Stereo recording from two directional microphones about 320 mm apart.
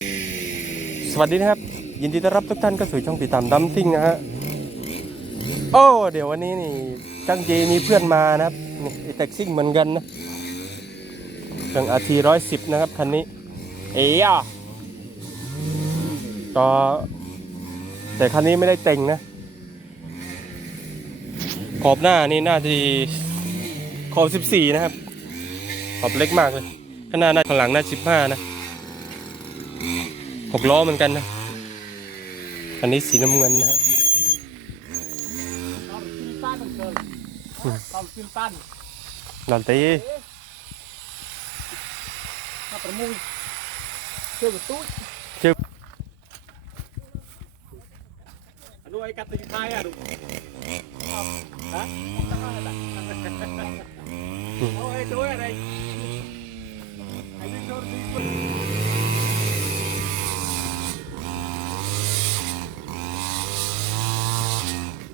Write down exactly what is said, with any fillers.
สวัสดีนะครับยินดีต้อนรับทุกท่านเข้าสู่ช่องติดตามดัมซิ่งนะฮะโอ้เดี๋ยววันนี้นี่ช่างเจมีเพื่อนมานะครับนี่แท็กซิ่งเหมือนกันนะเครื่อง อาร์ ที หนึ่งร้อยสิบนะครับคันนี้เอ๋อต่อแต่คันนี้ไม่ได้แต่งนะขอบหน้านี่น่าจะขอบสิบสี่นะครับขอบเล็กมากเลยข้างหน้าหน้าข้างหลังหน้าสิบห้านะหกล้อเหมือนกันนะอันนี้สีน้ำเงินนะฮะหลังตีเจ็บดูไอ้กัดตีท้ายอ่ะดูฮะโอ้ยดูอะไร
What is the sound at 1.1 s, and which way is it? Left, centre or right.
Speech, centre.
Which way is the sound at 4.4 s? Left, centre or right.
Centre.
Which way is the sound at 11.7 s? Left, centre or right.
Centre.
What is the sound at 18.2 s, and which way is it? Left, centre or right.
Speech, centre.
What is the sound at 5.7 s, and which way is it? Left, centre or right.
Speech, centre.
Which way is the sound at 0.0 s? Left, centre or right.
Left.